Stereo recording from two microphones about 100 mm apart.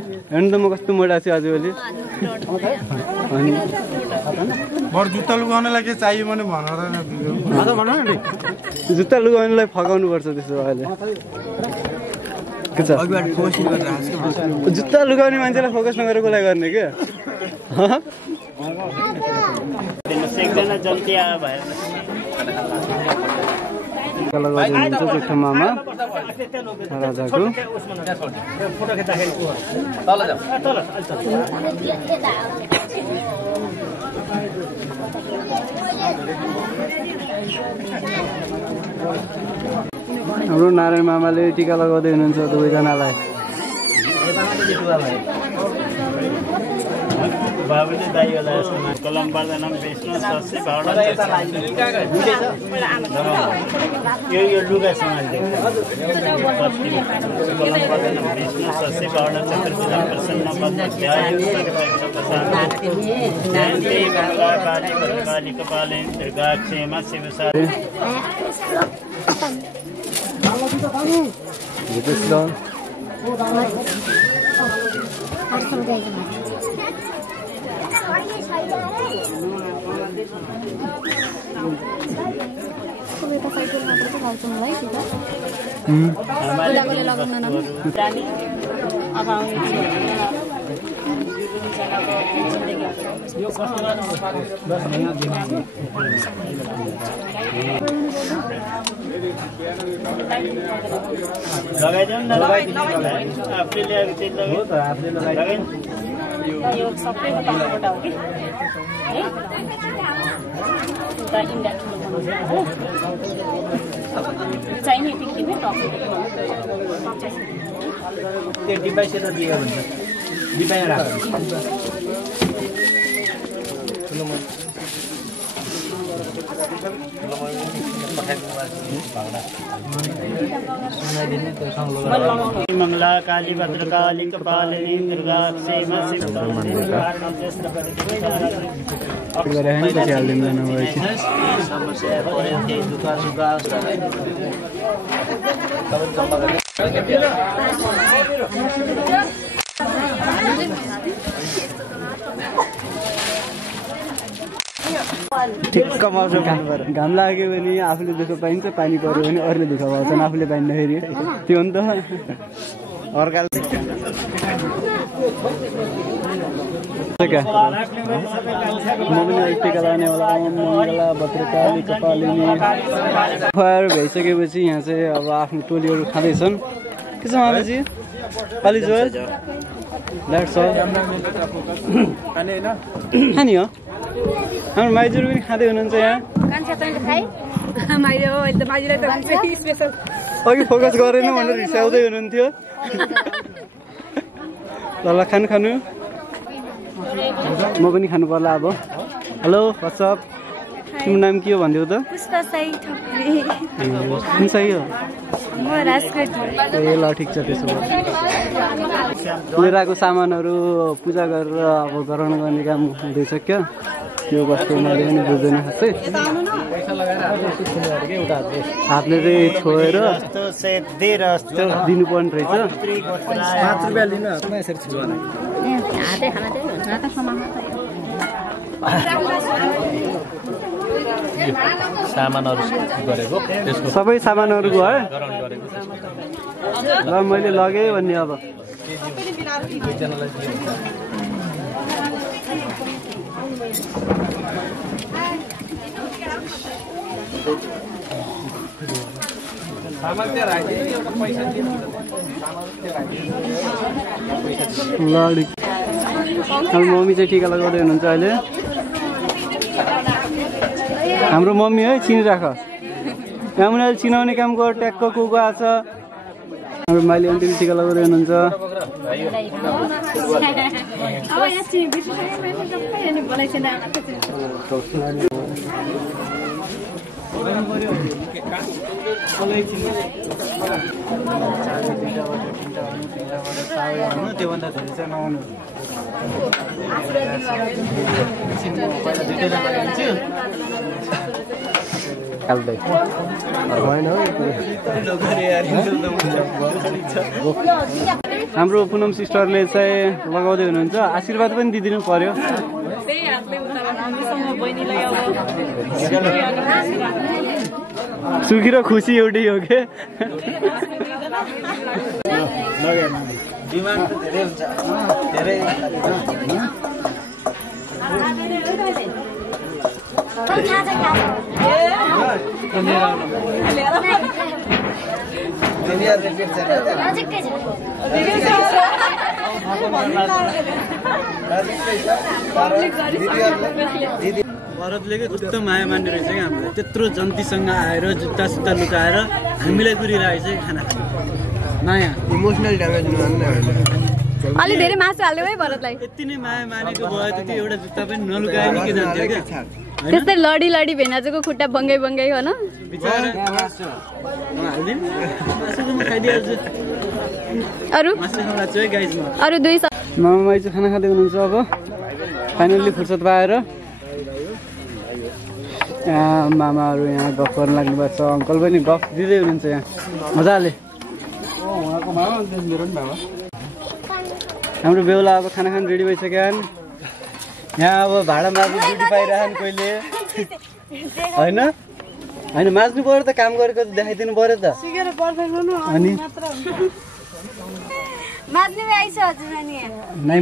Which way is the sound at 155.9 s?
20° right (ahead or behind).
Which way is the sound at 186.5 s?
15° left (ahead or behind).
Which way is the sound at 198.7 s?
20° left (ahead or behind).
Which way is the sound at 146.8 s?
20° left (ahead or behind).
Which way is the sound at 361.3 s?
20° right (ahead or behind).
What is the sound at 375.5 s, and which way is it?
Speech, 20° right (ahead or behind).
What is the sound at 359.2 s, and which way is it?
Speech, 15° right (ahead or behind).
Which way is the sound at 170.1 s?
20° right (ahead or behind).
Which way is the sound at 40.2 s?
20° right (ahead or behind).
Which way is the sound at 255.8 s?
15° right (ahead or behind).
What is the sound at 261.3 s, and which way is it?
A man's voice, 15° right (ahead or behind).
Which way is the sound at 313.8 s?
20° left (ahead or behind).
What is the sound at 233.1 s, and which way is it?
Speech, 20° left (ahead or behind).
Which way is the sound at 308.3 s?
15° right (ahead or behind).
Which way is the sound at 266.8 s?
15° right (ahead or behind).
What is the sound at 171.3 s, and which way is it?
Speech, 20° left (ahead or behind).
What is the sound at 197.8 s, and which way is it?
Speech, 20° right (ahead or behind).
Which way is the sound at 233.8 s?
20° right (ahead or behind).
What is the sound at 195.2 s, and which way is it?
A woman's voice, 5° right (ahead or behind).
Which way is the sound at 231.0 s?
20° left (ahead or behind).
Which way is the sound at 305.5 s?
25° right (ahead or behind).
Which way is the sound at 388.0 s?
15° right (ahead or behind).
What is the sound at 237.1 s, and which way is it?
A man's voice, 20° right (ahead or behind).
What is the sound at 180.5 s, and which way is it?
Speech, 20° left (ahead or behind).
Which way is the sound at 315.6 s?
20° right (ahead or behind).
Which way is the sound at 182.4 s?
20° right (ahead or behind).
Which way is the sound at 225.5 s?
20° right (ahead or behind).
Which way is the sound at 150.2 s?
15° left (ahead or behind).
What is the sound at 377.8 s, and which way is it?
Speech, 20° right (ahead or behind).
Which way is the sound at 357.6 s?
15° right (ahead or behind).